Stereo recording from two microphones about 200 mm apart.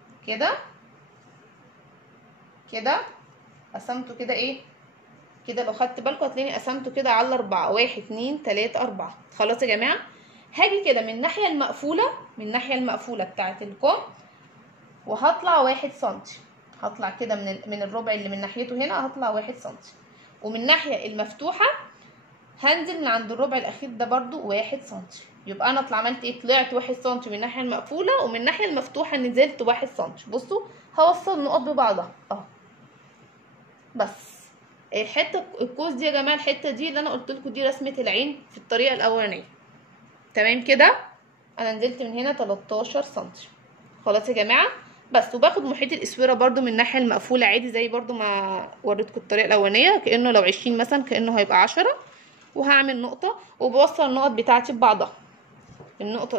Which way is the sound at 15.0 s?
20° right (ahead or behind).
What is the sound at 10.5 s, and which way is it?
A woman's voice, 30° right (ahead or behind).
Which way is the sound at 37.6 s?
35° right (ahead or behind).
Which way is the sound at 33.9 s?
15° right (ahead or behind).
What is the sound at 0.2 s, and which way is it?
Speech, 20° right (ahead or behind).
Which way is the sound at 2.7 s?
15° right (ahead or behind).